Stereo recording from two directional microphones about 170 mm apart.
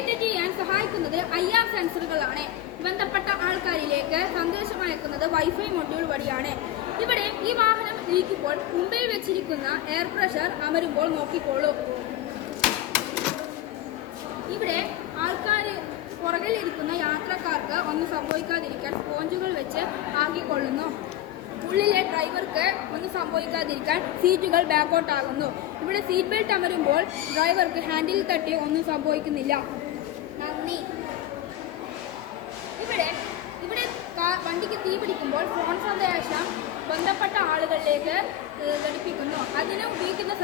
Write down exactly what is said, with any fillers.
ചെയ്യാൻ സഹായിക്കുന്നത് I R സെൻസറുകളാണ്. ബന്ധപ്പെട്ട ആൾക്കാരിലേക്ക് സന്ദേശം അയക്കുന്നത് വൈഫൈ മൊഡ്യൂൾ വഴിയാണ്. ഇവിടെ ഈ വാഹനം നീക്കുമ്പോൾ മുമ്പിൽ വെച്ചിരിക്കുന്ന എയർ പ്രഷർ അമരുമ്പോൾ നോക്കിക്കോളൂ. ഇവിടെ ആൾക്കാർ പുറകിൽ ഇരിക്കുന്ന യാത്രക്കാർക്ക് ഒന്നും സംഭവിക്കാതിരിക്കാൻ സ്പോഞ്ചുകൾ വെച്ച് ആക്കിക്കൊള്ളുന്നു. ഉള്ളിലെ ഡ്രൈവർക്ക് ഒന്നും സംഭവിക്കാതിരിക്കാൻ സീറ്റുകൾ ബാക്കൗട്ട് ആകുന്നു. ഇവിടെ സീറ്റ് ബെൽറ്റ് അമരുമ്പോൾ ഡ്രൈവർക്ക് ഹാൻഡിൽ തട്ടി ഒന്നും സംഭവിക്കുന്നില്ല. നന്ദി. ഇവിടെ ഇവിടെ വണ്ടിക്ക് തീ പിടിക്കുമ്പോൾ ഫോൺ സന്ദേശം ബന്ധപ്പെട്ട ആളുകളിലേക്ക് ഘടിപ്പിക്കുന്നു. അതിന് ഉപയോഗിക്കുന്ന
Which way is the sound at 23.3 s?
70° right (ahead or behind).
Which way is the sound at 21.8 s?
75° right (ahead or behind).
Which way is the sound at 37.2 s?
55° right (ahead or behind).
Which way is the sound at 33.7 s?
50° right (ahead or behind).